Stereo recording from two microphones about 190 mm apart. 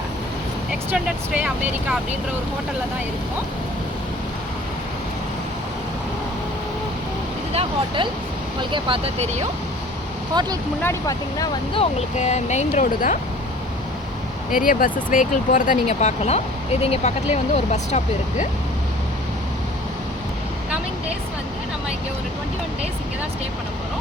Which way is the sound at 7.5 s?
30° right (ahead or behind).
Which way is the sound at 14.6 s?
45° left (ahead or behind).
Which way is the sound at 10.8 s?
20° left (ahead or behind).